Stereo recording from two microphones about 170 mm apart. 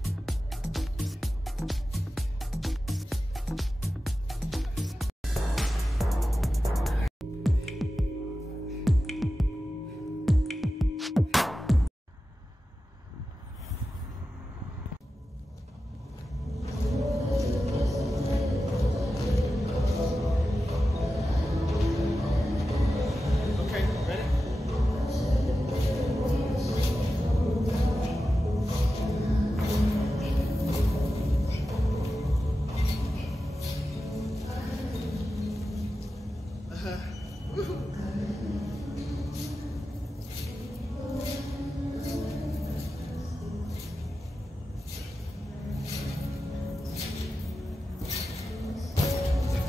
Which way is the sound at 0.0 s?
Centre (ahead or behind).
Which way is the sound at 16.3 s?
Centre (ahead or behind).